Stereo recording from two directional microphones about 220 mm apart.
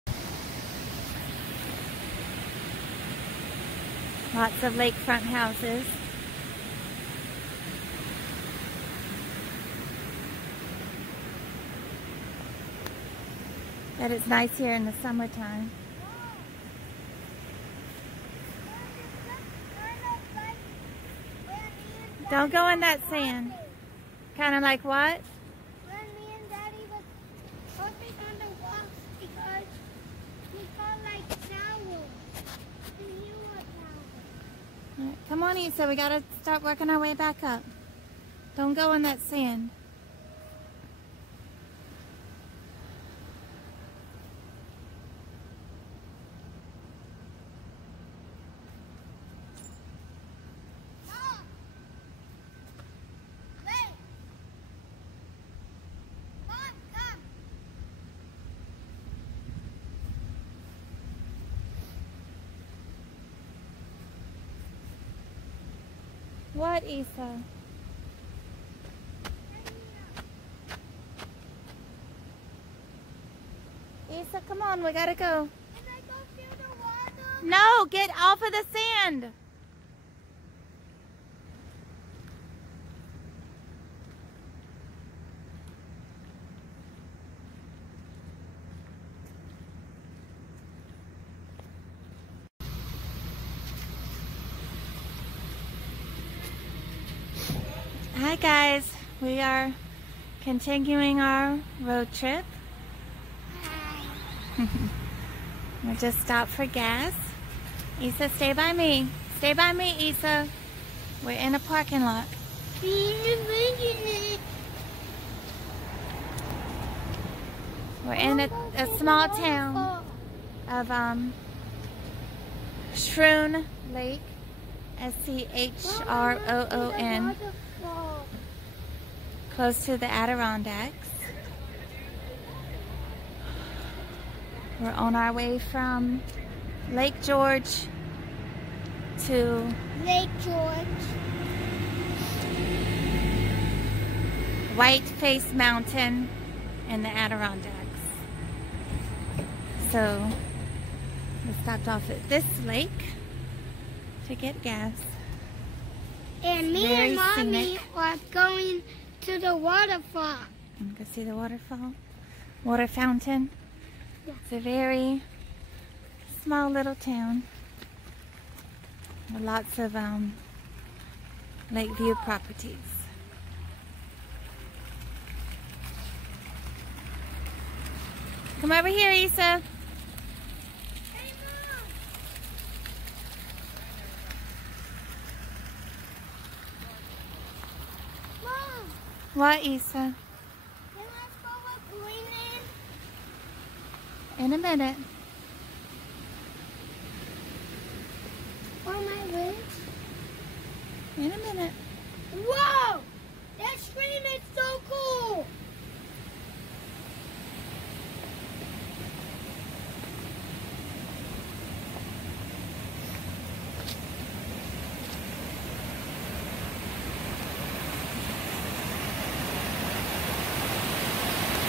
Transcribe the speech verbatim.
Lots of lakefront houses. But it's nice here in the summertime. Don't go in that sand. Kind of like what? When me and Daddy was focused on the walks because we felt like towels. We knew what towels. Right, come on, Issa. We gotta start working our way back up. Don't go in that sand. What, Issa? Issa, come on, we gotta go. Can I go feel the water? No, get off of the sand. Hi guys, we are continuing our road trip. Hi. We just stopped for gas. Issa, stay by me. Stay by me, Issa. We're in a parking lot. We're in a, a small town of um, Schroon Lake, S C H R O O N. Close to the Adirondacks. We're on our way from Lake George to Lake George, Whiteface Mountain in the Adirondacks. So we stopped off at this lake to get gas. And me Very and Mommy scenic. are going to the waterfall. You can see the waterfall, water fountain. Yeah. It's a very small little town with lots of um, Lakeview properties. Come over here, Issa. Hey, Mom. Mom. What, Issa? Can I go with Green in? In a minute. On my way? In a minute. Whoa! That stream is so cool!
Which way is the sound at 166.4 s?
Centre (ahead or behind).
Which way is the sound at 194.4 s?
10° left (ahead or behind).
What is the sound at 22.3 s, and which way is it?
Speech, 5° left (ahead or behind).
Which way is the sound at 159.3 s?
5° right (ahead or behind).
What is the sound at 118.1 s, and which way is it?
A woman's voice, centre (ahead or behind).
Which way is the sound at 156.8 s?
Centre (ahead or behind).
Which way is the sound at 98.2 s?
Centre (ahead or behind).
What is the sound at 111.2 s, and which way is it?
A woman's voice, centre (ahead or behind).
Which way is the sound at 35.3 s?
25° right (ahead or behind).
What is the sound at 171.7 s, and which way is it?
Child singing, 5° left (ahead or behind).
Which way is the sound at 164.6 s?
Centre (ahead or behind).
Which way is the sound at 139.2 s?
5° left (ahead or behind).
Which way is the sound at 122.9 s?
10° left (ahead or behind).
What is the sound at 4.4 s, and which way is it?
Speech, 5° left (ahead or behind).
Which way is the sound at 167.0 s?
15° left (ahead or behind).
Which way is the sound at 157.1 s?
15° left (ahead or behind).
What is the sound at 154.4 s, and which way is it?
A woman's voice, 5° left (ahead or behind).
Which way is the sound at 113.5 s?
30° left (ahead or behind).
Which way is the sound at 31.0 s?
45° right (ahead or behind).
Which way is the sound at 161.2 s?
5° left (ahead or behind).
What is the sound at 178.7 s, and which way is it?
Speech, centre (ahead or behind).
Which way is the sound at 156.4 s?
25° left (ahead or behind).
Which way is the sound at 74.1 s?
15° right (ahead or behind).